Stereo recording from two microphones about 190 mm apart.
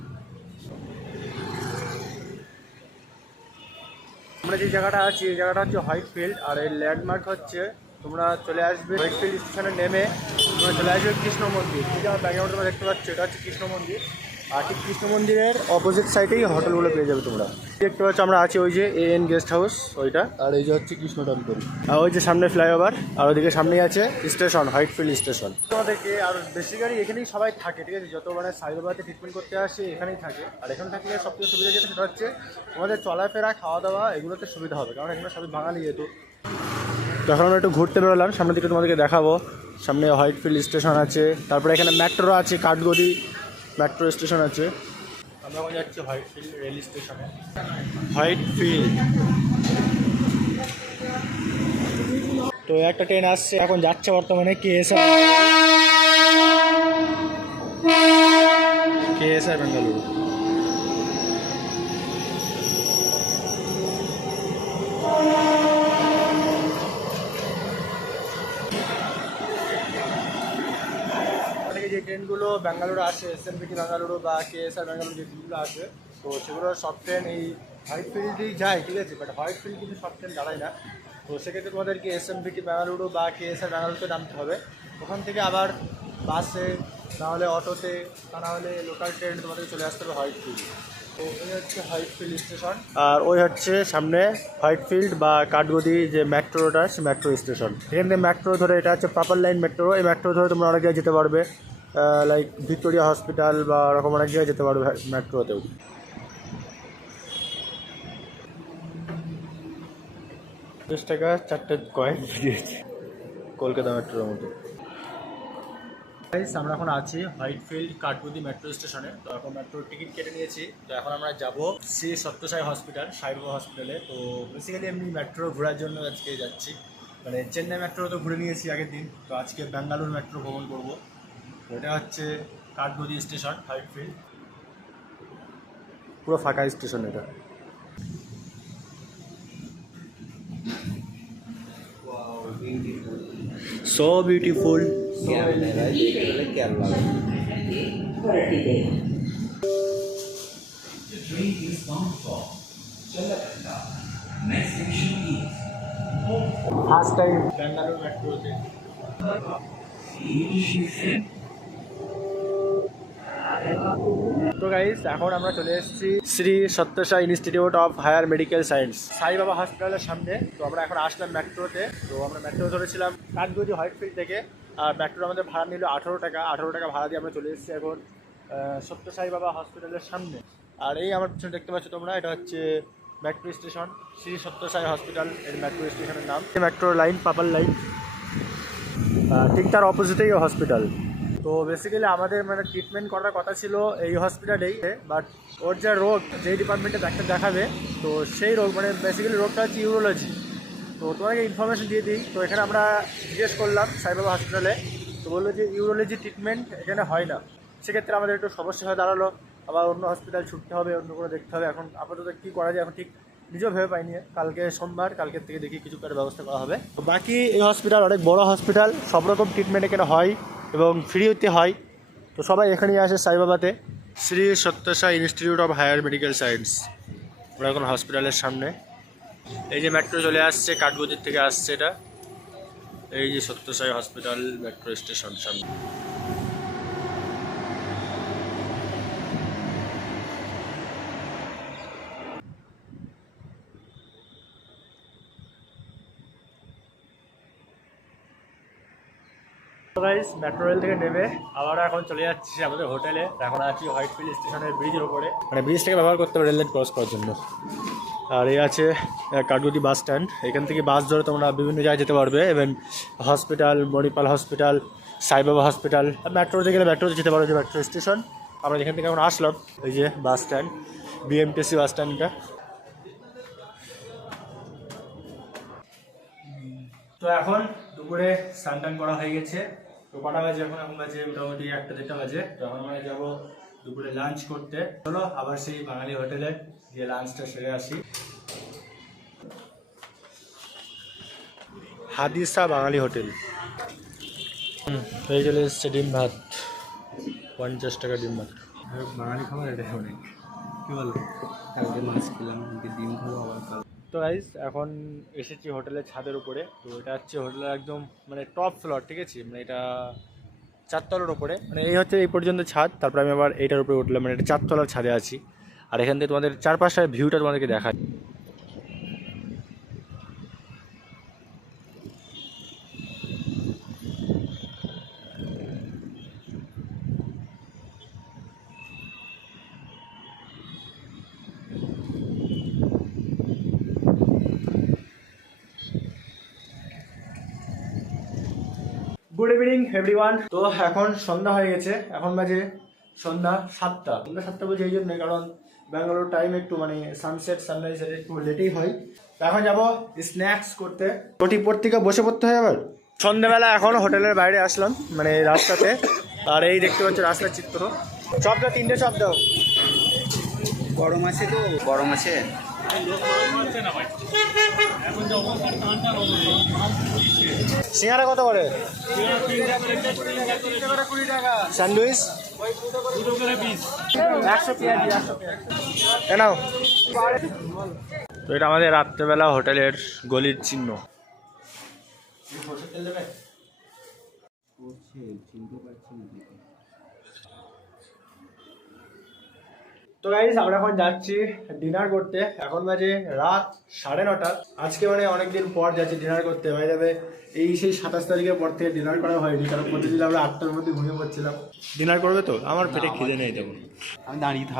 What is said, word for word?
আমরা যে জায়গাটা আছি এই জায়গাটা হচ্ছে হোয়াইটফিল্ড, আর এই ল্যান্ডমার্ক হচ্ছে তোমরা চলে আসবে হোয়াইটফিল্ড স্টেশনে নেমে তোমরা চলে আসবে কৃষ্ণ মন্দির। ঠিক আছে, ব্যাকগ্রাউন্ডে তোমরা দেখতে পাচ্ছ এটা হচ্ছে কৃষ্ণ মন্দির, আর ঠিক কৃষ্ণ মন্দিরের অপোজিট সাইডেই হোটেলগুলো পেয়ে যাবে তোমরা। দেখতে পাচ্ছ আমরা আছি ওই যে এ এন গেস্ট হাউস ওইটা, আর এই যে হচ্ছে কৃষ্ণ টেম্পল, আর ওই যে সামনে ফ্লাইওভার, আর ওইদিকে সামনেই আছে স্টেশন হোয়াইটফিল্ড স্টেশন। তোমাদেরকে আর বেসিক্যালি এখানেই সবাই থাকে, ঠিক আছে, যত মানে সাইবাবাদে ট্রিটমেন্ট করতে আসে এখানেই থাকে। আর এখানে থাকলে সবথেকে সুবিধা যেটা সেটা হচ্ছে তোমাদের চলাফেরা খাওয়া দাওয়া এগুলোতে সুবিধা হবে, কারণ এখানে সবই বাঙালি যেহেতু। তখন আমরা একটু ঘুরতে বেরোলাম, সামনের দিকে তোমাদেরকে দেখাবো। সামনে হোয়াইটফিল্ড স্টেশন আছে, তারপরে এখানে মেট্রো আছে, কাঠগড়ি মেট্রো স্টেশন আছে। আমরা এখন যাচ্ছি হোয়াইটফিল্ড রেল স্টেশনে। হোয়াইটফিল্ড তো একটা ট্রেন আসছে, এখন যাচ্ছে বর্তমানে কেএসআর কেএসআর বেঙ্গালুরু। যে ট্রেনগুলো বেঙ্গালুরু আসে, এসএমবিটি বেঙ্গালুরু বা কেএসআর বেঙ্গালুরু যে ট্রেনগুলো আসে, তো সেগুলো সব ট্রেন এই হোয়াইটফিল্ডেই যায়, ঠিক আছে, বাট হোয়াইটফিল্ড কিন্তু সব ট্রেন দাঁড়ায় না। তো সেক্ষেত্রে তোমাদেরকে এসএমবিটি বেঙ্গালুরু বা কেএসআর বেঙ্গালুরুতে নামতে হবে, ওখান থেকে আবার বাসে নাহলে অটোতে তা নাহলে লোকাল ট্রেন তোমাদেরকে চলে আসতে হবে হোয়াইটফিল্ড। তো ওই হচ্ছে হোয়াইটফিল্ড স্টেশন, আর ওই হচ্ছে সামনে হোয়াইটফিল্ড বা কাঠগড়ি যে মেট্রোটা সে মেট্রো স্টেশন। এখান থেকে মেট্রো ধরে, এটা হচ্ছে পার্পল লাইন মেট্রো, এই মেট্রো ধরে তোমরা অনেক জায়গায় যেতে পারবে, লাইক ভিক্টোরিয়া হসপিটাল বা ওরকম অনেক জায়গায় যেতে পারবে মেট্রোতেও। দশ টাকা চারটে কয়েন দিয়েছে কলকাতা মেট্রোর মতো। আমরা এখন আছি হোয়াইটফিল্ড কাঠগড়ি মেট্রো স্টেশনে। তো এখন মেট্রোর টিকিট কেটে নিয়েছি, তো এখন আমরা যাব শ্রী সত্যসাই হসপিটাল, সাইবাবা হসপিটালে। তো বেসিক্যালি এমনি মেট্রো ঘোরার জন্য আজকে যাচ্ছি, মানে চেন্নাই মেট্রো তো ঘুরে নিয়েছি আগের দিন, তো আজকে ব্যাঙ্গালোর মেট্রো ভ্রমণ করবো। তো এটা হচ্ছে কাঠগড়ি স্টেশন হোয়াইটফিল্ড, পুরো ফাঁকা স্টেশন এটা। So beautiful. First time Bangalore মেট্রোতে। তো গাইস এখন আমরা চলে এসেছি Shri Sathya Sai institute of higher medical science Sai Baba হসপিটালের সামনে। তো আমরা এখন আসলাম মেট্রোতে। তো আমরা মেট্রো ধরেছিলাম কাঠগড়ি হোয়াইটফিল্ড থেকে, আর মেট্রো আমাদের ভাড়া নিল আঠারো টাকা আঠারো টাকা ভাড়া দিয়ে আমরা চলে এসেছি এখন সত্যসাই বাবা হসপিটালের সামনে। আর এই আমার পিছনে দেখতে পাচ্ছ তোমরা, এটা হচ্ছে metro station, Shri Sathya Sai hospital এর মেট্রো স্টেশনের নাম। মেট্রো লাইন পার্পল লাইন, ঠিক তার অপোজিটেই হসপিটাল। তো বেসিক্যালি আমাদের মানে ট্রিটমেন্ট করার কথা ছিল এই হসপিটালেই, বাট ওর যে রোগ যেই ডিপার্টমেন্টে ডাক্তার দেখাবে, তো সেই রোগ মানে বেসিক্যালি রোগটা হচ্ছে ইউরোলজি। তো তোমাকে ইনফরমেশন দিয়ে দিই। তো এখানে আমরা জিজ্ঞেস করলাম সাইবাবা হসপিটালে, তো বললো যে ইউরোলজি ট্রিটমেন্ট এখানে হয় না। সেক্ষেত্রে আমাদের একটু সমস্যা হয়ে দাঁড়ালো, আবার অন্য হসপিটাল ছুটতে হবে, অন্য করে দেখতে হবে। এখন আপাতত কী করা যায় এখন ঠিক নিজেও ভেবে পাইনি। কালকে সোমবার, কালকের থেকে দেখি কিছু করে ব্যবস্থা করা হবে। বাকি এই হসপিটাল অনেক বড় হসপিটাল, সব রকম ট্রিটমেন্ট এখানে হয় এবং ফ্রিতে হয়। তো সবাই এখানেই আসে সাইবাবাতে। Shri Sathya Sai institute of higher medical science, আমরা এখন হসপিটালের সামনে। এই যে মেট্রো চলে আসছে, কাঠগোজির থেকে আসছে এটা। এই যে সত্যসাই হসপিটাল মেট্রো স্টেশন সামনে। গাইস, মেট্রো রেল থেকে নেমে আবার এখন চলে যাচ্ছি আমাদের হোটেলে। এখন আছি হোয়াইটফিল্ড স্টেশনের ব্রিজের উপরে, মানে ব্রিজটাকে ব্যবহার করতে হবে রেল লাইন ক্রস করার জন্য। আর এই আছে কাঠগোজি বাস স্ট্যান্ড। এখান থেকে বাস ধরে তোমরা বিভিন্ন জায়গায় যেতে পারবে, even hospital, Manipal hospital, Sai Baba hospital. মেট্রোতে গেলে মেট্রোতে যেতে পারো, যে মেট্রো স্টেশন। আমরা যেখান থেকে এখন আসলাম এই যে বাস স্ট্যান্ড, বিএমটিসি বাস স্ট্যান্ডটা। তো এখন দুপুরে স্নান টান করা হয়ে গেছে। তো কটা বাজে এখন? এখন বাজে মোটামুটি একটা দেড়টা বাজে। তো এখন আমরা যাবো দুপুরে লাঞ্চ করতে। চলো আবার সেই বাঙালি হোটেলে গিয়ে লাঞ্চটা সেরে আসি। হাদিসা বাঙালি হোটেল। হয়ে চলে এসছে ডিম ভাত, পঞ্চাশ টাকা ডিম ভাত। বাঙালি খাবার এটা অনেক, কী বলো? কালকে মাছ খেলাম, ডিম খাবো আবার। তো গাইস, এখন এসেছি হোটেলের ছাদের উপরে। তো এটা হচ্ছে হোটেলের একদম মানে টপ ফ্লোর, ঠিক আছে? মানে এটা চারতলার উপরে, মানে এই হচ্ছে এই পর্যন্ত ছাদ। তারপরে আমি আবার এইটার উপরে উঠলাম, মানে এটা চারতলার ছাদে আছি। আর এখান থেকে তোমাদের চারপাশের ভিউটা তোমাদেরকে দেখায়। Good evening everyone. তো এখন সন্ধ্যা হয়ে গেছে, এখন বাজে সন্ধ্যা সাতটা। সন্ধ্যা সাতটা বলছে এই জন্য কারণ ব্যাঙ্গালোর টাইম একটু মানে সানসেট সানরাইজ একটু লেটেই হয়। এখন যাবো স্ন্যাক্স করতে। রুটি পত্রিকা বসে পড়তে হয় আবার। সন্ধ্যাবেলা এখন হোটেলের বাইরে আসলাম, মানে রাস্তাতে। আর এই দেখতে পাচ্ছ রাস্তার চিত্র। চপ দাও, তিনটে চপ দাও। গরম আছে তো? গরম আছে। সিঙ্গারা কত করে? স্যান্ডউইচ একশো পেঁয়াজি একশো নাও। তো এটা আমাদের রাত্রেবেলা হোটেলের গলির চিহ্ন। তো গাইস, আমরা এখন যাচ্ছি ডিনার করতে। এখন বাজে রাত সাড়ে নটা। আজকে মানে অনেকদিন পর যাচ্ছি ডিনার করতে। হয়ে যাবে এই সেই সাতাশ তারিখের পর থেকে ডিনার করা হয়নি, কারণ প্রতিদিন আমরা আটটার মধ্যে ঘুমিয়ে পড়ছিলাম। ডিনার করবে তো? আমার পেটে খিদে নেই তেমন, আমি দাঁড়িয়ে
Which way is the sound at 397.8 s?
5° right (ahead or behind).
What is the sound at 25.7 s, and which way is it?
Speech, 5° right (ahead or behind).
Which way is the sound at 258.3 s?
5° right (ahead or behind).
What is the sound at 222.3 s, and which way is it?
A man's voice, 15° right (ahead or behind).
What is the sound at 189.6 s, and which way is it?
Speech, 10° right (ahead or behind).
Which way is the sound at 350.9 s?
Centre (ahead or behind).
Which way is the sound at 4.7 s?
10° right (ahead or behind).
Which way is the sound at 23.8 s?
20° left (ahead or behind).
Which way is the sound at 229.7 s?
5° right (ahead or behind).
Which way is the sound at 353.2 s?
10° right (ahead or behind).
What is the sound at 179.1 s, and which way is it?
A man's voice, 5° right (ahead or behind).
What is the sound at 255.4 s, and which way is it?
Speech, 20° left (ahead or behind).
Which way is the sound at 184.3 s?
5° right (ahead or behind).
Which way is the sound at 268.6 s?
5° left (ahead or behind).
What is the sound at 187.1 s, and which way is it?
Speech, 20° right (ahead or behind).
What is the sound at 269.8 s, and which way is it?
Speech, 10° right (ahead or behind).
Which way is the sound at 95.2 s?
10° right (ahead or behind).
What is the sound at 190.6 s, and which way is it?
Speech, 15° right (ahead or behind).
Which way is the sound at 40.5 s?
15° left (ahead or behind).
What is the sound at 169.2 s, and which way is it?
A man's voice, 10° right (ahead or behind).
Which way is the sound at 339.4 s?
10° right (ahead or behind).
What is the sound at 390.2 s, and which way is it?
Speech, 5° right (ahead or behind).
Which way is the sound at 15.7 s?
20° right (ahead or behind).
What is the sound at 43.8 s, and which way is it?
Speech, 35° left (ahead or behind).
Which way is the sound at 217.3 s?
40° right (ahead or behind).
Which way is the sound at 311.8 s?
15° right (ahead or behind).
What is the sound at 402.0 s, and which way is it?
A man's voice, 30° right (ahead or behind).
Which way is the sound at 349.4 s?
10° right (ahead or behind).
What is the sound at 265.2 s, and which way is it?
Speech, centre (ahead or behind).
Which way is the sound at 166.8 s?
5° right (ahead or behind).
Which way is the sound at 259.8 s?
10° left (ahead or behind).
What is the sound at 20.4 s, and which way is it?
Speech, 25° right (ahead or behind).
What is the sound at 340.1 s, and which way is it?
A man's voice, centre (ahead or behind).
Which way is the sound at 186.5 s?
Centre (ahead or behind).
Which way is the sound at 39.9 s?
30° left (ahead or behind).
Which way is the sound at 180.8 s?
Centre (ahead or behind).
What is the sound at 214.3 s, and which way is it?
Speech, 10° right (ahead or behind).